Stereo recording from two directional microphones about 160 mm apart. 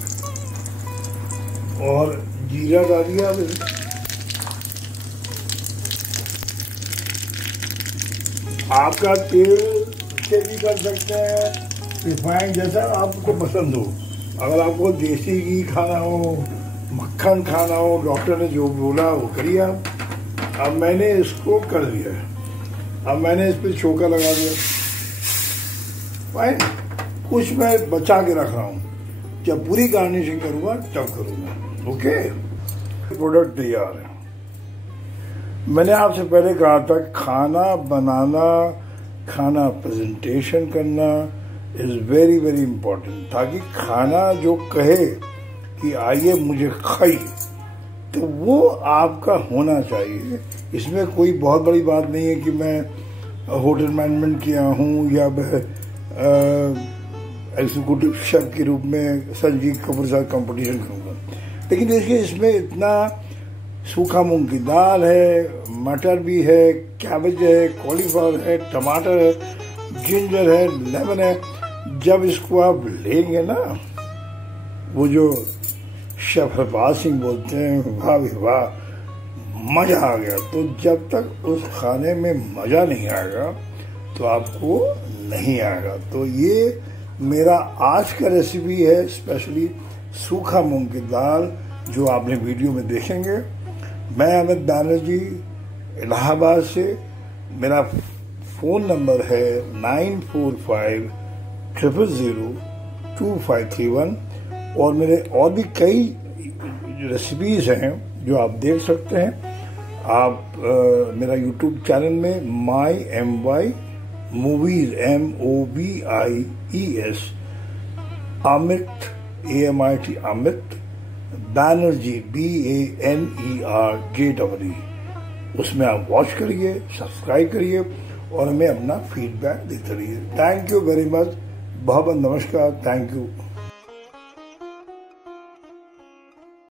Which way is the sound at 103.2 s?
20° right (ahead or behind).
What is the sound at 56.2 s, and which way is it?
Music, 10° right (ahead or behind).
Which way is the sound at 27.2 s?
Centre (ahead or behind).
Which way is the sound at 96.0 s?
20° right (ahead or behind).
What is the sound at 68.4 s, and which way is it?
Speech, centre (ahead or behind).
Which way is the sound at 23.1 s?
Centre (ahead or behind).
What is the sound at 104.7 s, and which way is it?
Mantra, 15° right (ahead or behind).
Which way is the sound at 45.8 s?
10° right (ahead or behind).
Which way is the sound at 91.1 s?
20° right (ahead or behind).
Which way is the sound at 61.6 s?
Centre (ahead or behind).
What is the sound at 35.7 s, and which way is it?
Speech, 10° right (ahead or behind).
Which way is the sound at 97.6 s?
20° right (ahead or behind).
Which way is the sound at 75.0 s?
15° right (ahead or behind).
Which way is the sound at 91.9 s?
15° right (ahead or behind).